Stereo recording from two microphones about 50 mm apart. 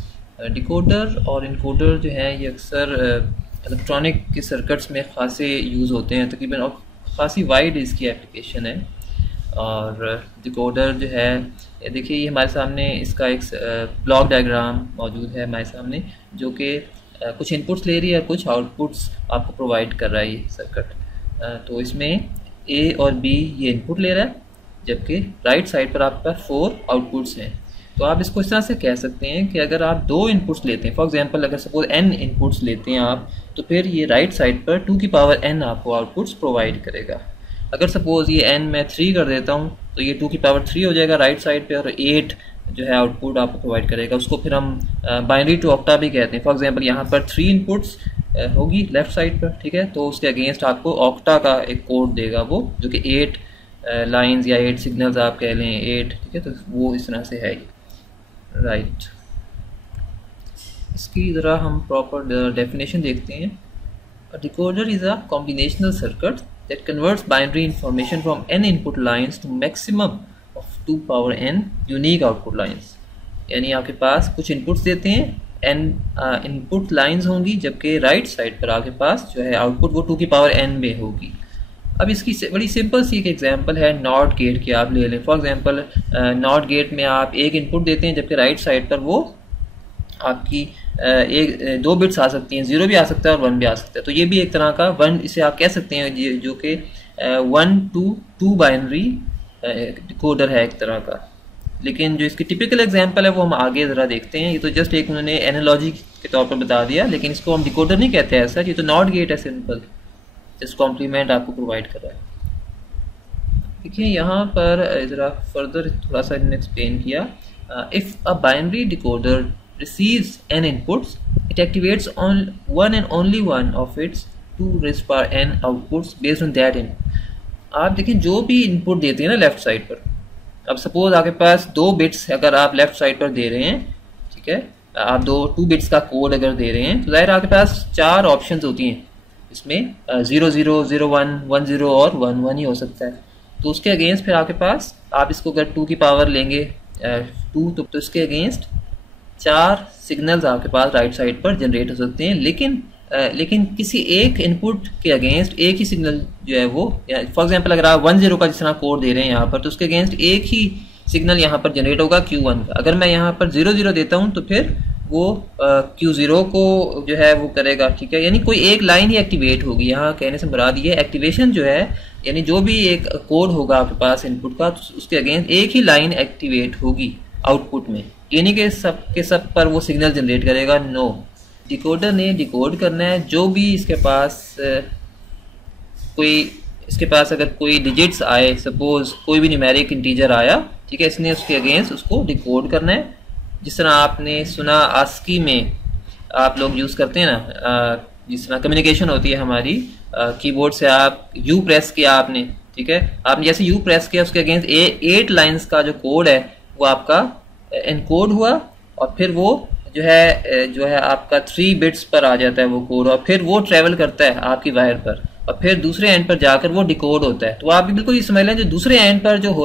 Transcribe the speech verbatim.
Decoder और encoder जो हैं ये अक्सर इलेक्ट्रॉनिक के सर्किट्स में खासे यूज़ होते हैं तकरीबन, और ख़ासी वाइड इसकी एप्लीकेशन है। और डिकोडर जो है देखिए ये हमारे सामने इसका एक ब्लॉक डायग्राम मौजूद है हमारे सामने, जो कि कुछ इनपुट्स ले रही है, कुछ आउटपुट्स आपको प्रोवाइड कर रहा है ये सर्किट। तो इसमें ए और बी ये इनपुट ले रहा है, जबकि राइट साइड पर आपके पास फोर आउटपुट्स हैं। तो आप इसको इस तरह से कह सकते हैं कि अगर आप दो इनपुट्स लेते हैं, फॉर एग्जांपल अगर सपोज एन इनपुट्स लेते हैं आप, तो फिर ये राइट साइड पर टू की पावर एन आपको आउटपुट्स प्रोवाइड करेगा। अगर सपोज ये एन मैं थ्री कर देता हूँ तो ये टू की पावर थ्री हो जाएगा राइट साइड पे, और एट जो है आउटपुट आपको प्रोवाइड करेगा। उसको फिर हम बाइनरी टू ऑक्टा भी कहते हैं। फॉर एग्जांपल यहाँ पर थ्री इनपुट्स होगी लेफ्ट साइड पर, ठीक है, तो उसके अगेंस्ट आपको ऑक्टा का एक कोड देगा वो, जो कि एट लाइंस या एट सिग्नल्स आप कह लें, एट, ठीक है, तो वो इस तरह से है राइट। इसकी ज़रा हम प्रॉपर डेफिनेशन देखते हैं। A decoder is a combinational circuit that converts binary information from n input lines to maximum of to power n unique output lines। यानी आपके पास कुछ इनपुट्स देते हैं, n इनपुट लाइंस होंगी, जबकि राइट साइड पर आपके पास जो है आउटपुट वो टू की पावर n में होगी। अब इसकी बड़ी सिंपल सी एक एग्जांपल है नॉट गेट की, आप ले लें। फॉर एग्जांपल नॉट गेट में आप एक इनपुट देते हैं, जबकि राइट साइड पर वो आपकी एक दो बिट्स आ सकती हैं, ज़ीरो भी आ सकता है और वन भी आ सकता है। तो ये भी एक तरह का वन, इसे आप कह सकते हैं जो कि one two to binary decoder है एक तरह का। लेकिन जो इसकी टिपिकल एग्जांपल है वो हम आगे ज़रा देखते हैं। ये तो जस्ट एक उन्होंने एनालॉजी के तौर पर बता दिया, लेकिन इसको हम डिकोडर नहीं कहते हैं ऐसा, ये तो नॉट गेट है सिंपल, जस्ट कॉम्प्लीमेंट आपको प्रोवाइड कर रहा है। देखिए यहाँ पर ज़रा फर्दर थोड़ा सा इन्होंने एक्सप्लेन किया। If a binary decoder receives n inputs, it activates on one and only one of its two raised power n outputs based on that input। आप देखें जो भी इनपुट देते हैं ना लेफ्ट साइड पर, अब सपोज आपके पास दो बिट्स अगर आप लेफ्ट साइड पर दे रहे हैं, ठीक है, आप दो टू बिट्स का कोड अगर दे रहे हैं, तो जाहिर आपके पास चार ऑप्शंस होती हैं इसमें, zero zero zero one one zero और वन वन ही हो सकता है। तो उसके अगेंस्ट फिर आपके पास आप इसको अगर टू की पावर लेंगे टू, तो, तो इसके अगेंस्ट चार सिग्नल्स आपके पास राइट साइड पर जनरेट हो सकते हैं, लेकिन आ, लेकिन किसी एक इनपुट के अगेंस्ट एक ही सिग्नल जो है वो, फॉर एग्जांपल अगर आप वन जीरो का जिस तरह कोड दे रहे हैं यहाँ पर, तो उसके अगेंस्ट एक ही सिग्नल यहाँ पर जनरेट होगा क्यू वन का। अगर मैं यहाँ पर जीरो जीरो देता हूँ तो फिर वो क्यू ज़ीरो को जो है वो करेगा, ठीक है, यानी कोई एक लाइन ही एक्टिवेट होगी। यहाँ कहने से मुराद ये एक्टिवेशन जो है, यानी जो भी एक कोड होगा आपके पास इनपुट का, तो उसके अगेंस्ट एक ही लाइन एक्टिवेट होगी आउटपुट में, यानी कि सब के सब पर वो सिग्नल जनरेट करेगा। नो, डिकोडर ने डिकोड करना है जो भी इसके पास कोई इसके पास अगर कोई डिजिट्स आए, सपोज कोई भी न्यूमेरिक इंटीजर आया, ठीक है, इसने उसके अगेंस्ट उसको डिकोड करना है। जिस तरह आपने सुना आस्की में आप लोग यूज़ करते हैं ना, जिस तरह कम्युनिकेशन होती है हमारी कीबोर्ड से, आप यू प्रेस किया आपने, ठीक है, आपने जैसे यू प्रेस किया उसके अगेंस्ट ए एट लाइन्स का जो कोड है वो आपका एनकोड हुआ, और फिर वो जो है जो है आपका थ्री बिट्स पर आ जाता है वो कोड, और फिर वो ट्रेवल करता है आपकी वायर पर, और फिर दूसरे एंड पर जाकर वो डिकोड होता है। तो आप भी बिल्कुल ये समझ लें जो दूसरे एंड पर जो हो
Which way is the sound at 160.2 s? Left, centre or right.
Centre.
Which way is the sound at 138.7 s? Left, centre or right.
Centre.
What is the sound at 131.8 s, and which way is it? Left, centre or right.
Speech, centre.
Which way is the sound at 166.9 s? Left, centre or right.
Right.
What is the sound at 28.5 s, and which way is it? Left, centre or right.
Speech, centre.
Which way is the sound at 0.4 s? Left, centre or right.
Centre.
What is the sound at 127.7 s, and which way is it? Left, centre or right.
Speech, centre.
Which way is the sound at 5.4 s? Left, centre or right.
Centre.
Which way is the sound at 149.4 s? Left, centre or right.
Centre.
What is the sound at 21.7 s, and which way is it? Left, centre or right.
Speech, right.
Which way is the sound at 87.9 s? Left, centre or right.
Centre.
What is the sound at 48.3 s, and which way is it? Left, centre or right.
Speech, centre.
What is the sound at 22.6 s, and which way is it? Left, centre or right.
Speech, centre.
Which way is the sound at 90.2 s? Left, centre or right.
Centre.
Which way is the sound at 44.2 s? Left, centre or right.
Centre.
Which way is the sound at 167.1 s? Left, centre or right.
Centre.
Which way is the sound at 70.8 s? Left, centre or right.
Centre.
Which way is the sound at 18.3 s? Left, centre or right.
Centre.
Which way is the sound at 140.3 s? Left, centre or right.
Centre.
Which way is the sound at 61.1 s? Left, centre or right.
Centre.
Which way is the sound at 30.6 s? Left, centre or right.
Centre.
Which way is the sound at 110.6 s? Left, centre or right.
Centre.